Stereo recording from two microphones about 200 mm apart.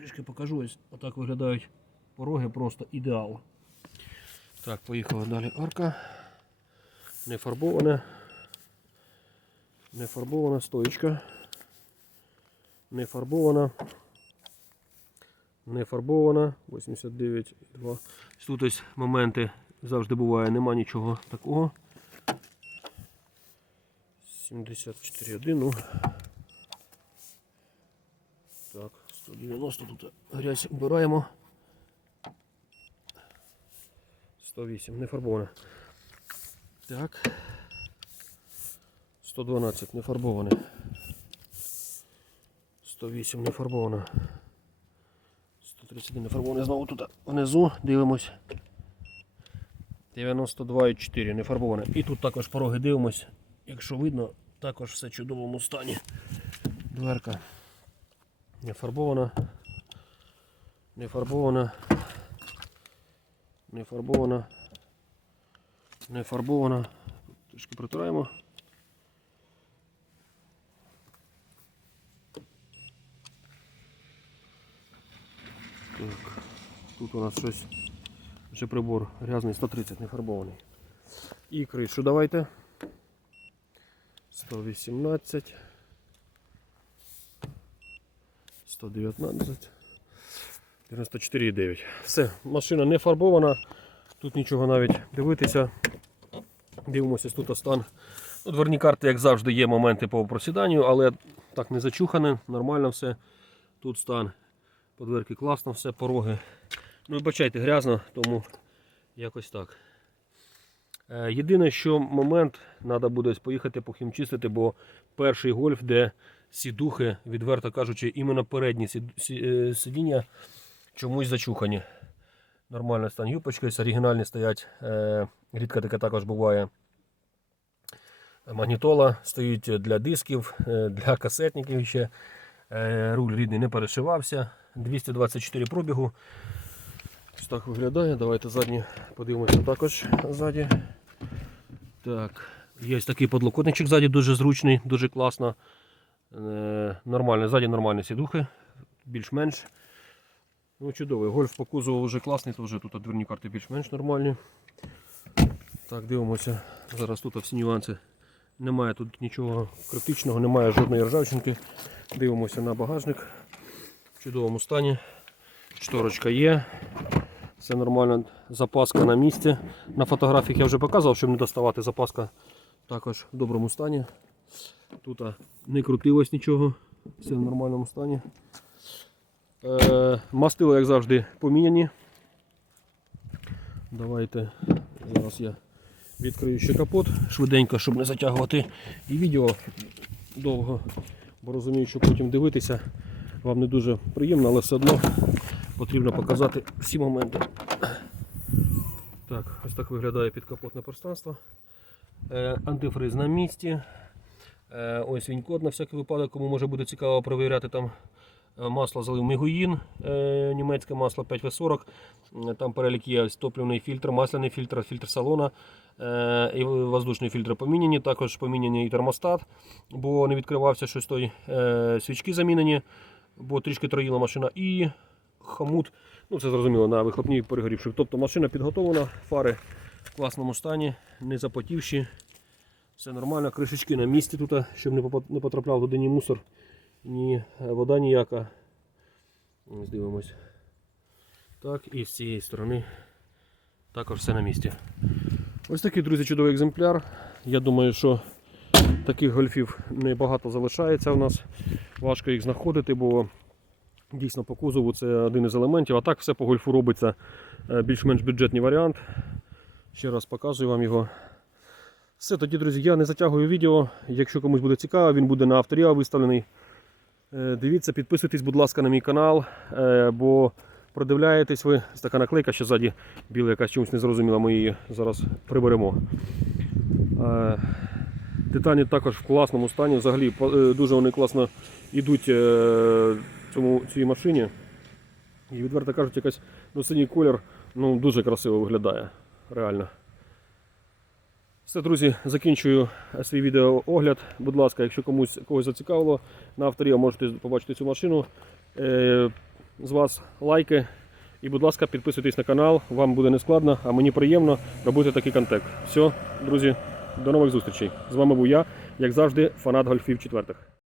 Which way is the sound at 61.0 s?
5° left (ahead or behind).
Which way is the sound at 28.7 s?
10° left (ahead or behind).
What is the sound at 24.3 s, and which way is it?
Speech, 5° left (ahead or behind).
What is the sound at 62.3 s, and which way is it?
Vehicle, 15° left (ahead or behind).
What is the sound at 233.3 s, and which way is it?
Speech, 15° right (ahead or behind).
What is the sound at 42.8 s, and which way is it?
Speech, 10° left (ahead or behind).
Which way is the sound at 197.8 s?
20° left (ahead or behind).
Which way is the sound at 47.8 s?
5° right (ahead or behind).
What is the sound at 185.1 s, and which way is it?
Speech, 30° left (ahead or behind).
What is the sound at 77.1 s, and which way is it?
Speech, 15° left (ahead or behind).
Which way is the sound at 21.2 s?
10° left (ahead or behind).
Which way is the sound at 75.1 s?
65° right (ahead or behind).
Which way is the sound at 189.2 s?
15° left (ahead or behind).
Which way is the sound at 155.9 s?
15° left (ahead or behind).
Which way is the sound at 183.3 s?
10° left (ahead or behind).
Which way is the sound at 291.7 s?
10° right (ahead or behind).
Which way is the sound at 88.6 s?
10° left (ahead or behind).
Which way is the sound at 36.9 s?
20° left (ahead or behind).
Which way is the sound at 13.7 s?
5° left (ahead or behind).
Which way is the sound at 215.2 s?
Centre (ahead or behind).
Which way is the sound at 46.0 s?
5° left (ahead or behind).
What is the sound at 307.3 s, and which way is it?
Speech, 5° right (ahead or behind).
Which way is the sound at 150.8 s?
5° left (ahead or behind).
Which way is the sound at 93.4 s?
15° left (ahead or behind).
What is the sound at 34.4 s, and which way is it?
Speech, 10° left (ahead or behind).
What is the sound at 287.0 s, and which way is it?
Speech, 10° right (ahead or behind).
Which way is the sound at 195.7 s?
30° left (ahead or behind).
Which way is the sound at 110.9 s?
5° right (ahead or behind).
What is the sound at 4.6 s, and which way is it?
Speech, centre (ahead or behind).